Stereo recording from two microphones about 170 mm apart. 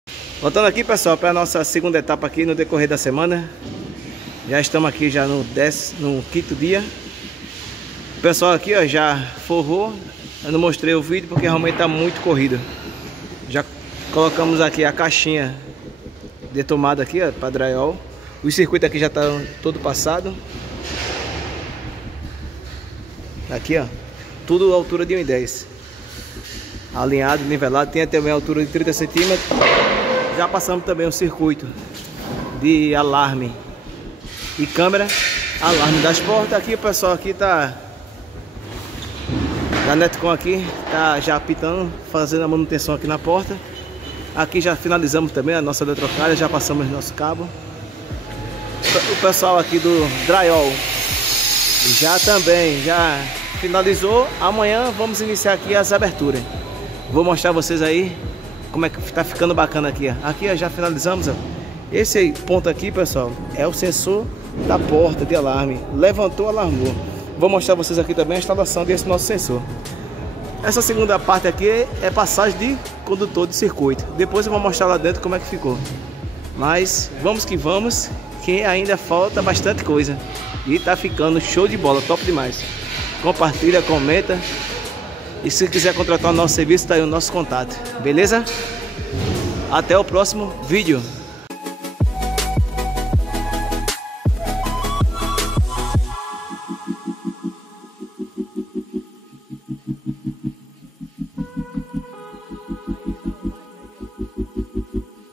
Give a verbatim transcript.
Voltando aqui, pessoal, para a nossa segunda etapa aqui no decorrer da semana. Já estamos aqui já no, décimo, no quinto dia. O pessoal aqui, ó, já forrou. Eu não mostrei o vídeo porque realmente está muito corrido. Já colocamos aqui a caixinha de tomada aqui, ó, para drywall. O circuito aqui já está todo passado. Aqui, ó, tudo à altura de um e dez. Alinhado, nivelado, tem também a altura de trinta centímetros. Já passamos também um circuito de alarme e câmera, alarme das portas. Aqui o pessoal aqui tá da Netcom aqui, tá já apitando, fazendo a manutenção aqui na porta. Aqui já finalizamos também a nossa eletrocalha, já passamos nosso cabo. O pessoal aqui do drywall já também já finalizou. Amanhã vamos iniciar aqui as aberturas. Vou mostrar vocês aí como é que tá ficando bacana aqui, ó. Aqui ó, já finalizamos, ó. Esse ponto aqui, pessoal, é o sensor da porta de alarme. Levantou, alarmou. Vou mostrar vocês aqui também a instalação desse nosso sensor. Essa segunda parte aqui é passagem de condutor de circuito. Depois eu vou mostrar lá dentro como é que ficou. Mas vamos que vamos, que ainda falta bastante coisa. E tá ficando show de bola, top demais. Compartilha, comenta. E se quiser contratar o nosso serviço, tá aí o nosso contato. Beleza? Até o próximo vídeo.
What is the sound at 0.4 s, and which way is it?
Speech, 5° right (ahead or behind).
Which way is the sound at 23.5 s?
Centre (ahead or behind).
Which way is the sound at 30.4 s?
10° right (ahead or behind).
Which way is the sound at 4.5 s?
10° right (ahead or behind).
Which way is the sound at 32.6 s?
10° right (ahead or behind).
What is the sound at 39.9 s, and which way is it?
Speech, 10° right (ahead or behind).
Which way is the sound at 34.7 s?
10° right (ahead or behind).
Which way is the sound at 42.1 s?
20° right (ahead or behind).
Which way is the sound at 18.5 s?
Centre (ahead or behind).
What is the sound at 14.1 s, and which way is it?
Speech, 5° right (ahead or behind).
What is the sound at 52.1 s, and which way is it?
Speech, 20° right (ahead or behind).